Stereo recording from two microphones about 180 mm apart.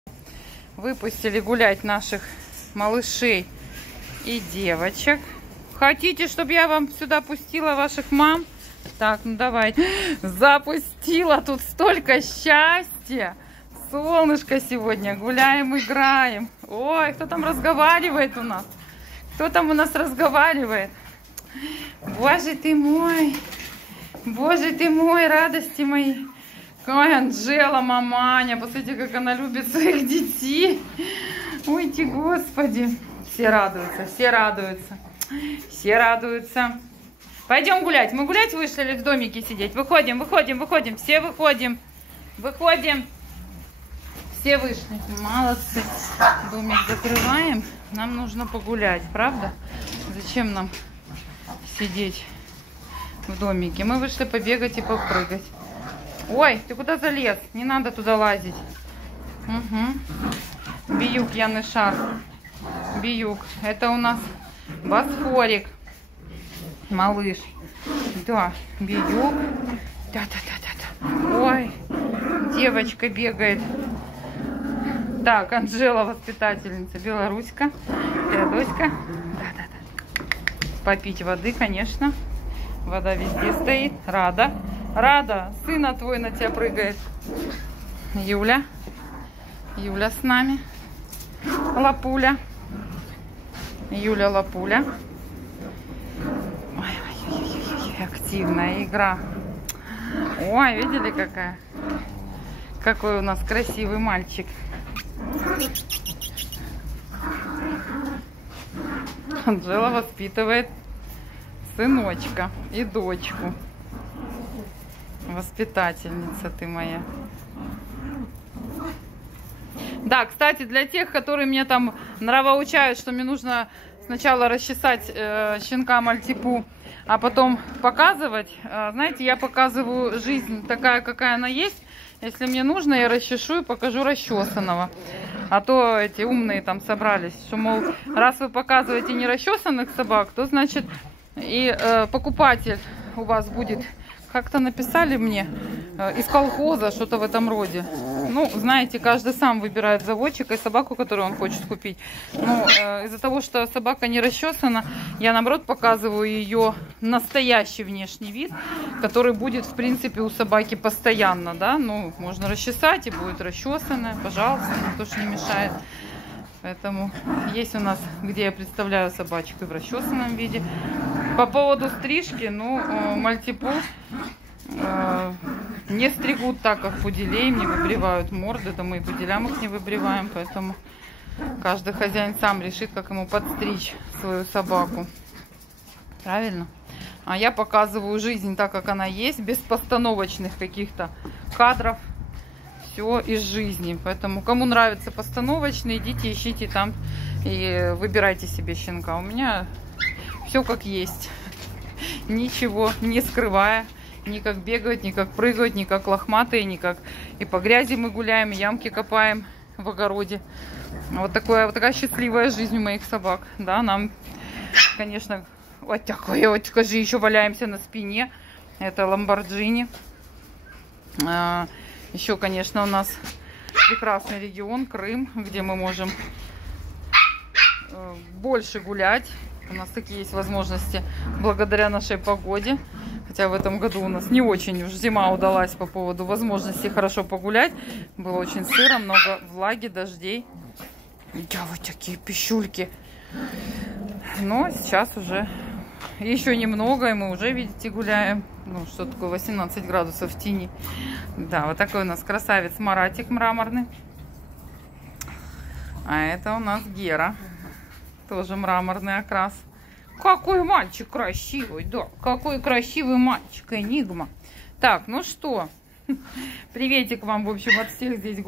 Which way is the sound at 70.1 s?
10° left (ahead or behind).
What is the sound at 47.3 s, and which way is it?
Speech, 15° left (ahead or behind).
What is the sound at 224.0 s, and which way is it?
Speech, 5° left (ahead or behind).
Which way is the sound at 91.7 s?
10° left (ahead or behind).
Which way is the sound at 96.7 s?
10° left (ahead or behind).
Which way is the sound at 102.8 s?
10° left (ahead or behind).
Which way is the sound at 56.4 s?
5° left (ahead or behind).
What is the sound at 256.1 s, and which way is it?
A woman's voice, centre (ahead or behind).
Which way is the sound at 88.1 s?
10° left (ahead or behind).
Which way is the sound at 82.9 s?
5° left (ahead or behind).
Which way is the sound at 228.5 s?
15° left (ahead or behind).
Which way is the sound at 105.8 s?
10° left (ahead or behind).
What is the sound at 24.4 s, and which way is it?
A woman's voice, 5° left (ahead or behind).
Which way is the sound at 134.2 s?
10° left (ahead or behind).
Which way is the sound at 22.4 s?
Centre (ahead or behind).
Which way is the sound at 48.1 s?
Centre (ahead or behind).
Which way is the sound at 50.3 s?
Centre (ahead or behind).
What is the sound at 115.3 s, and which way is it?
Speech, 5° left (ahead or behind).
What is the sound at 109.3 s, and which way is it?
Speech, 10° left (ahead or behind).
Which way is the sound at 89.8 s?
5° left (ahead or behind).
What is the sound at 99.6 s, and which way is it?
Speech, 5° left (ahead or behind).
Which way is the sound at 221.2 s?
10° left (ahead or behind).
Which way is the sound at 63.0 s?
5° left (ahead or behind).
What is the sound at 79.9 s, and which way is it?
Computer keyboard, 10° left (ahead or behind).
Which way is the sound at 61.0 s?
5° left (ahead or behind).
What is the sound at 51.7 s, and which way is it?
Speech, 5° left (ahead or behind).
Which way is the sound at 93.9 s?
5° left (ahead or behind).